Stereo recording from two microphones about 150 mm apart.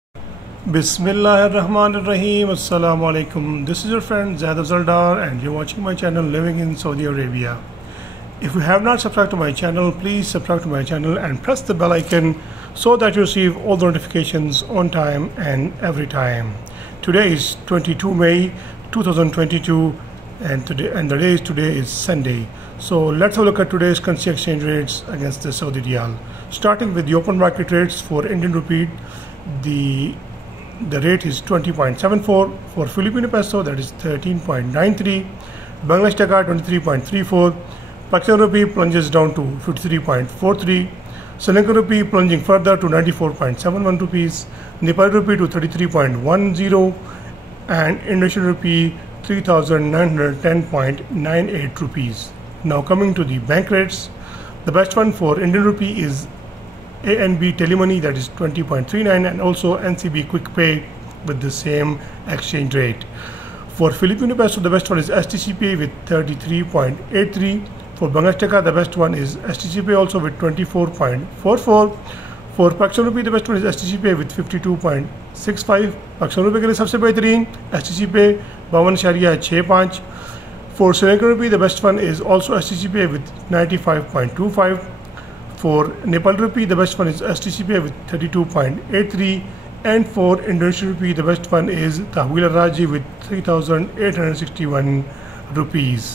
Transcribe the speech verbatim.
Bismillahirrahmanirrahim. Assalamu alaikum. This is your friend Zaid Afzal Dar and you're watching my channel Living in Saudi Arabia. If you have not subscribed to my channel, please subscribe to my channel and press the bell icon so that you receive all the notifications on time and every time. Today is twenty-second of May two thousand twenty-two and today and the day is today is Sunday. So let's have a look at today's currency exchange rates against the Saudi Riyal. Starting with the open market rates for Indian Rupee, the The rate is twenty point seven four. For Filipino Peso, that is thirteen point nine three. Bangladesh Taka twenty-three point three four. Pakistan Rupee plunges down to fifty-three point four three. Sri Lankan Rupee plunging further to ninety-four point seven one rupees. Nepali Rupee to thirty-three point one zero. And Indonesian Rupee three thousand nine hundred ten point nine eight rupees. Now coming to the bank rates. The best one for Indian Rupee is A N B Telemoney, that is twenty point three nine, and also N C B Quick Pay with the same exchange rate. For Filipino Peso, the best one is S T C Pay with thirty-three point eight three. For Bangladesh Taka, the best one is S T C Pay also with twenty-four point four four. For Pakistan Rupee, the best one is S T C Pay with fifty-two point six five. Pakistan Rupee के लिए सबसे बेहतरीन S T C Pay बावन इशारिया छः पाँच. For Sri Lankan Rupee, the best one is also S T C Pay with ninety-five point two five. For Nepal Rupee, the best one is S T C Pay with thirty-two point eight three, and for Indonesian Rupee, the best one is Tahwil Raji with three thousand eight hundred sixty-one rupees.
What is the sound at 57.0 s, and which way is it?
A man's voice, 15° right (ahead or behind).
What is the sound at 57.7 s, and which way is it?
A man's voice, 10° right (ahead or behind).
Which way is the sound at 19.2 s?
15° right (ahead or behind).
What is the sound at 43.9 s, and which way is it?
A man's voice, 10° right (ahead or behind).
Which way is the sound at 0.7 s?
20° right (ahead or behind).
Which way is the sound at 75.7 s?
10° right (ahead or behind).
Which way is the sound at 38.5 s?
20° right (ahead or behind).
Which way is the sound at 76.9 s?
10° right (ahead or behind).